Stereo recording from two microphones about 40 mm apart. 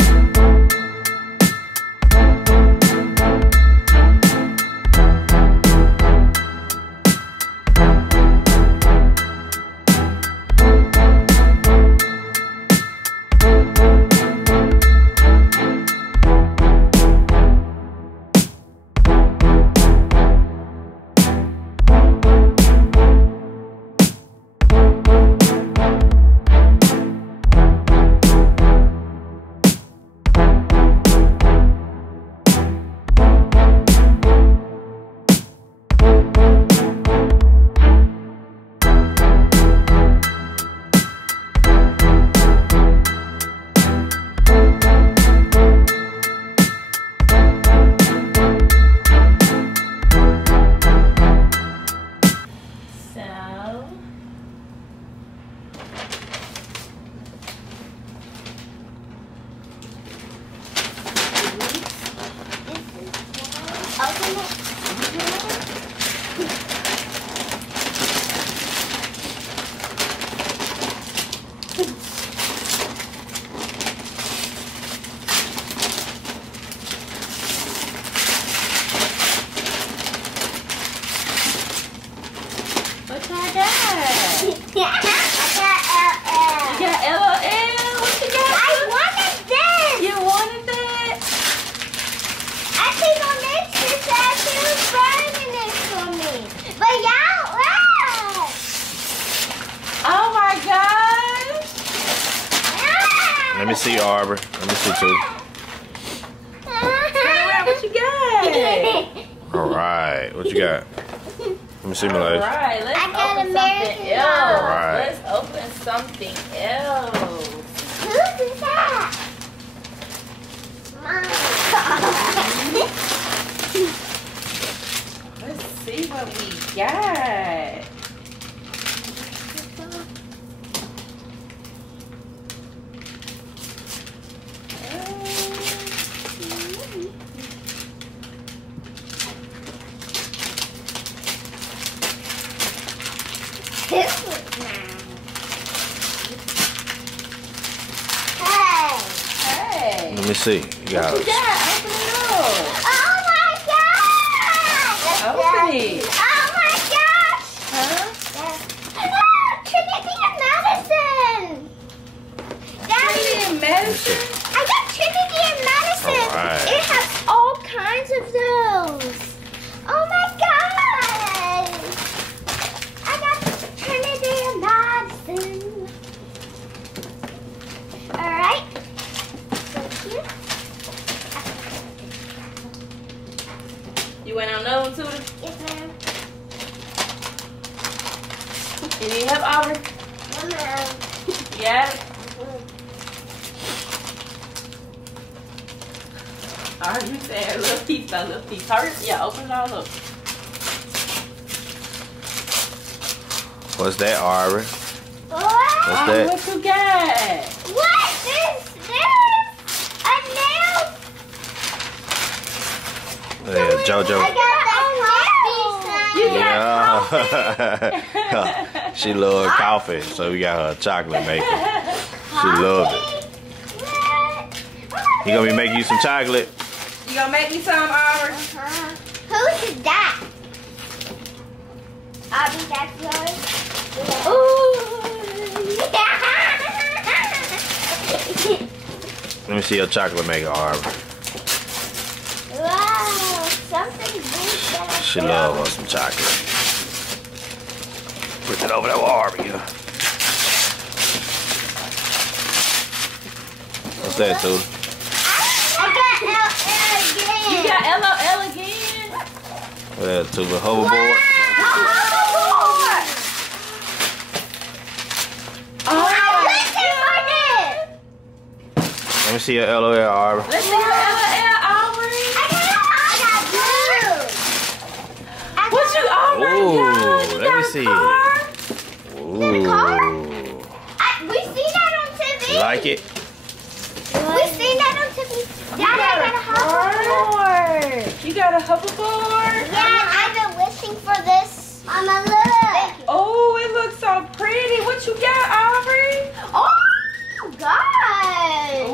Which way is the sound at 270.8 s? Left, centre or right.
Centre.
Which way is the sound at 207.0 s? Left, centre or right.
Centre.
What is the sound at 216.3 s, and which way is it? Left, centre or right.
Speech, centre.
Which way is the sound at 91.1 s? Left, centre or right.
Centre.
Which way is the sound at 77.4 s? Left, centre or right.
Centre.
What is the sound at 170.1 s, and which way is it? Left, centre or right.
Music, centre.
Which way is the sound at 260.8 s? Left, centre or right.
Right.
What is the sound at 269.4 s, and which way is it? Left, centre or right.
Speech, centre.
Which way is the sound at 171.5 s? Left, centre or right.
Centre.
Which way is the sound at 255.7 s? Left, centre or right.
Centre.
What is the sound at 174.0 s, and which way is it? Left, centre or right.
Child singing, centre.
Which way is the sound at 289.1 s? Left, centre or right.
Centre.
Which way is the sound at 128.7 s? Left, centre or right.
Centre.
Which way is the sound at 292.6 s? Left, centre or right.
Right.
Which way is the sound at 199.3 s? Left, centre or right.
Centre.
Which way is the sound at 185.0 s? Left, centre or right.
Centre.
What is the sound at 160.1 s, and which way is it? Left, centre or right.
Children playing, right.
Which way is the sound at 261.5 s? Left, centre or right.
Centre.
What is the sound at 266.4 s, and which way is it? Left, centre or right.
Children playing, centre.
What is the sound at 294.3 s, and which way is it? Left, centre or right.
Speech, left.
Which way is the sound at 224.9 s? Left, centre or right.
Centre.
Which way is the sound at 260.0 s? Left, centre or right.
Centre.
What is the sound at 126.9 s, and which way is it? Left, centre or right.
Speech, left.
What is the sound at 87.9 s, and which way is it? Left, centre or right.
Children playing, centre.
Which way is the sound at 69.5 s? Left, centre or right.
Centre.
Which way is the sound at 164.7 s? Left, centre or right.
Centre.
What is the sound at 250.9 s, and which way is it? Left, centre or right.
Sanding, centre.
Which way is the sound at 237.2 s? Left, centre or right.
Centre.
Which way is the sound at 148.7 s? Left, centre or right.
Centre.